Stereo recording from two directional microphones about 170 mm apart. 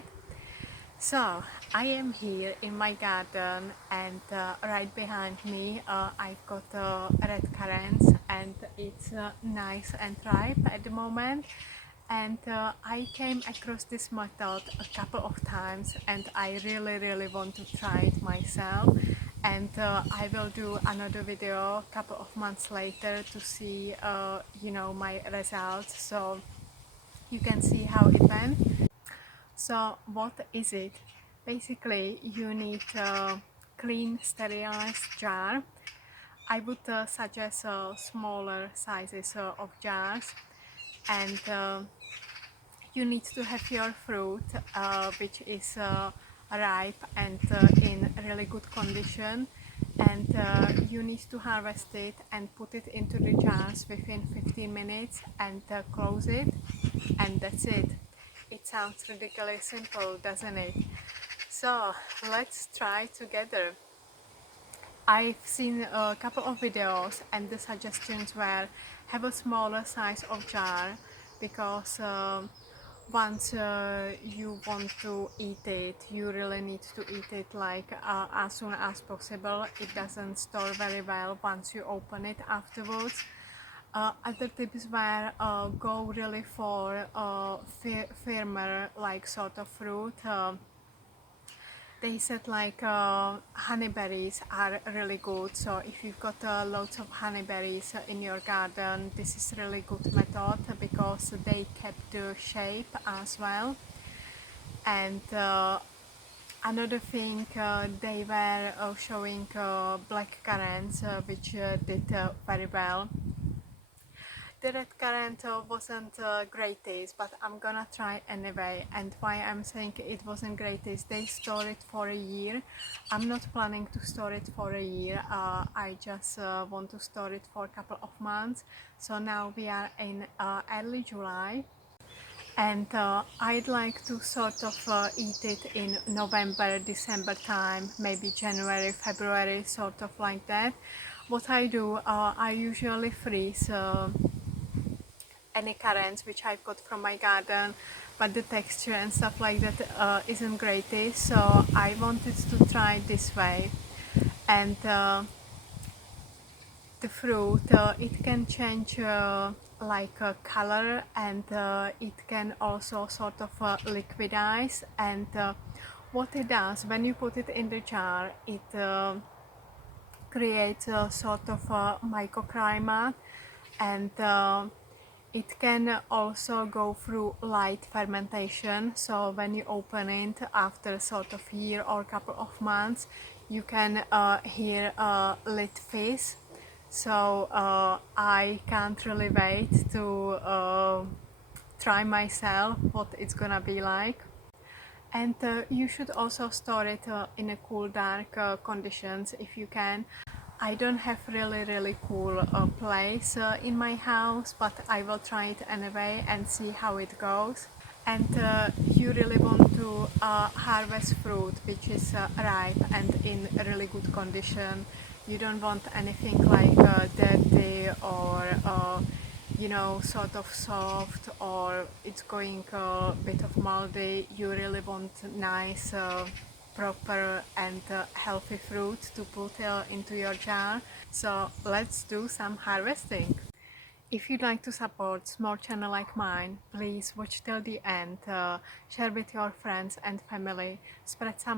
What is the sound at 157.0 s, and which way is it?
Speech, 15° right (ahead or behind).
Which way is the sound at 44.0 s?
15° right (ahead or behind).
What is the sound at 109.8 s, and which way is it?
Speech, 20° right (ahead or behind).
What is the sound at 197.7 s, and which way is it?
Speech, 15° right (ahead or behind).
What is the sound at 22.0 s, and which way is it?
Speech, 20° right (ahead or behind).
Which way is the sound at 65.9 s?
20° right (ahead or behind).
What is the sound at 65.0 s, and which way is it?
A woman's voice, 15° right (ahead or behind).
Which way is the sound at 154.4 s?
15° right (ahead or behind).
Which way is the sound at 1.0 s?
15° right (ahead or behind).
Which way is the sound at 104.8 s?
15° right (ahead or behind).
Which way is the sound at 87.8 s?
15° right (ahead or behind).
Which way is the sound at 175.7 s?
15° right (ahead or behind).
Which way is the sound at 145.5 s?
15° right (ahead or behind).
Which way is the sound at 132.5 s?
15° right (ahead or behind).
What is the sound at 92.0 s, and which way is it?
A woman's voice, 15° right (ahead or behind).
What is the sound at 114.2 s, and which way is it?
Speech, 20° right (ahead or behind).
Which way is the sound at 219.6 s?
20° right (ahead or behind).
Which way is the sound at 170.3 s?
15° right (ahead or behind).